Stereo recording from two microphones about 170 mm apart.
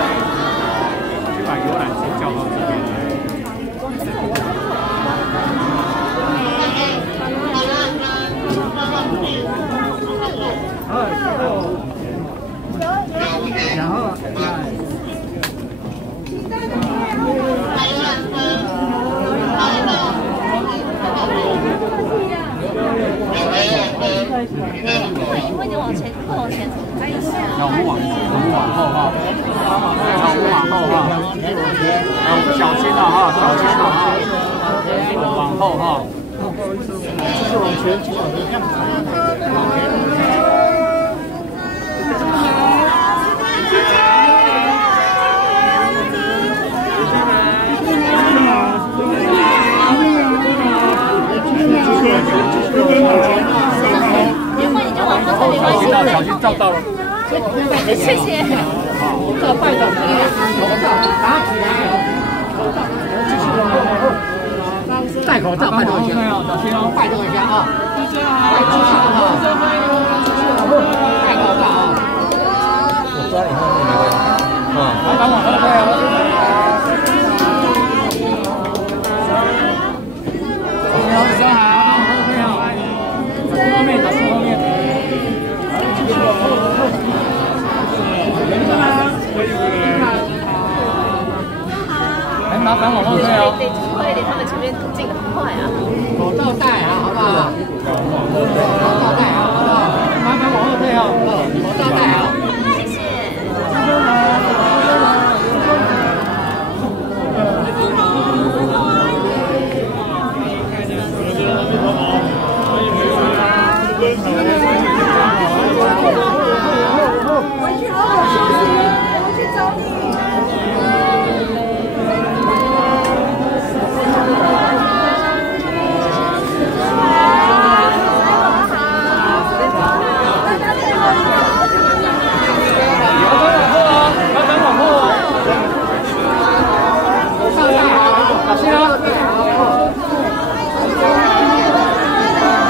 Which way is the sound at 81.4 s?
65° right (ahead or behind).